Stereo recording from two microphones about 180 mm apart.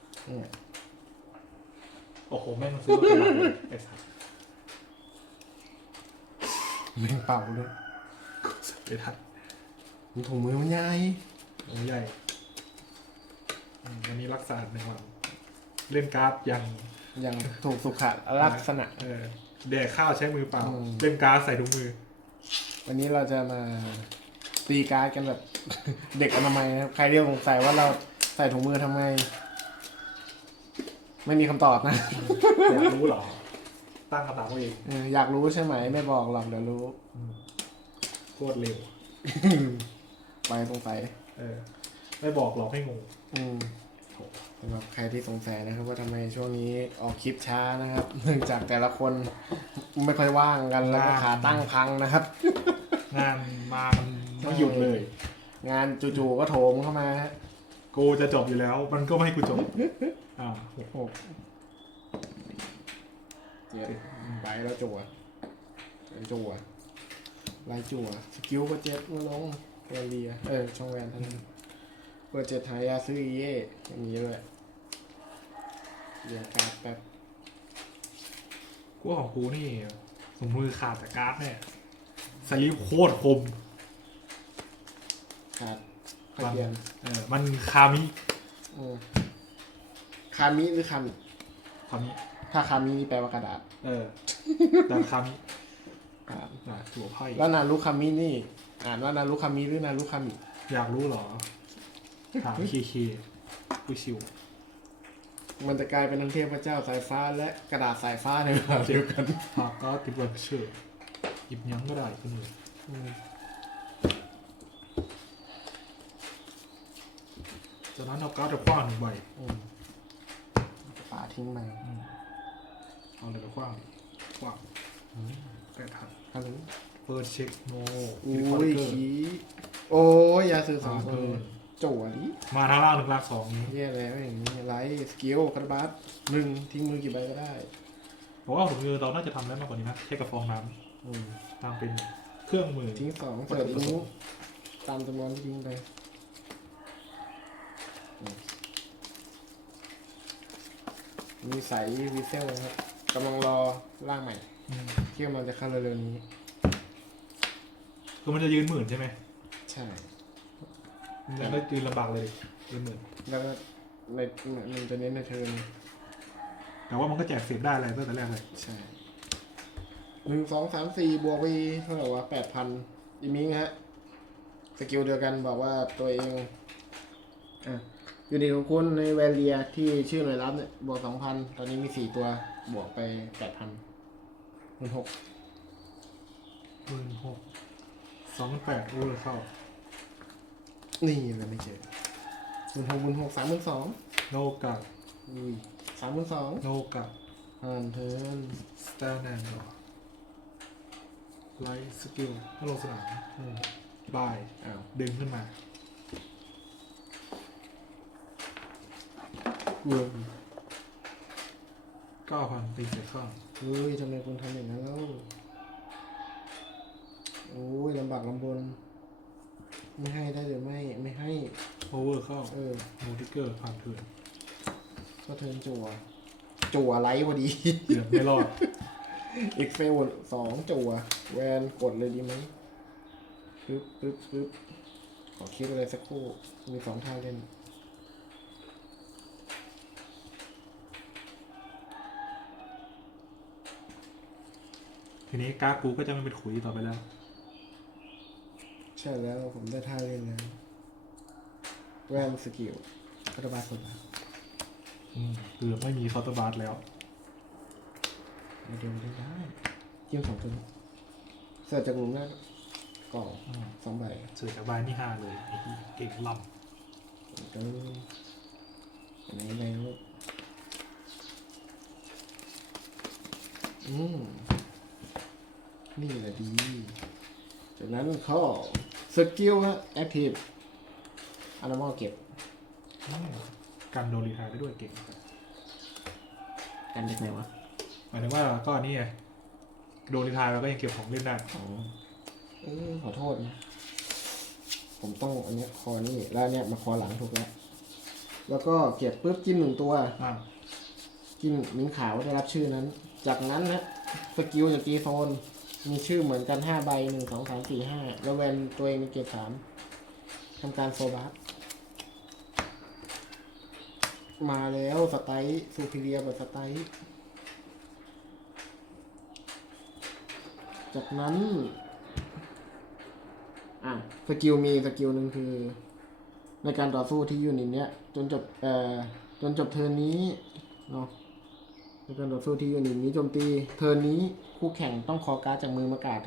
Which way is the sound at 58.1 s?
50° left (ahead or behind).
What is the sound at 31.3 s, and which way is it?
Speech, 30° right (ahead or behind).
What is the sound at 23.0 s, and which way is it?
Speech, 30° right (ahead or behind).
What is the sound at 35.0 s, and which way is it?
Speech, 30° right (ahead or behind).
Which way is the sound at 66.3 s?
40° right (ahead or behind).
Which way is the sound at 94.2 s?
30° right (ahead or behind).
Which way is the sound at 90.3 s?
45° right (ahead or behind).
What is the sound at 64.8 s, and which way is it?
Speech, 30° right (ahead or behind).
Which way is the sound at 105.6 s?
45° right (ahead or behind).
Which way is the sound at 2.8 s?
35° right (ahead or behind).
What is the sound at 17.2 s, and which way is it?
Speech, 30° right (ahead or behind).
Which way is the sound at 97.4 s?
30° right (ahead or behind).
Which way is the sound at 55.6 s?
30° right (ahead or behind).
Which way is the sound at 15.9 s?
60° left (ahead or behind).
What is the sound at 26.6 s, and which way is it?
Speech, 30° right (ahead or behind).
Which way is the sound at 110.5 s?
50° left (ahead or behind).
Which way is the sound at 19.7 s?
60° left (ahead or behind).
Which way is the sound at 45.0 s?
45° right (ahead or behind).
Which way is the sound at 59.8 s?
40° right (ahead or behind).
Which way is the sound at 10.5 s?
30° right (ahead or behind).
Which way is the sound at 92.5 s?
30° right (ahead or behind).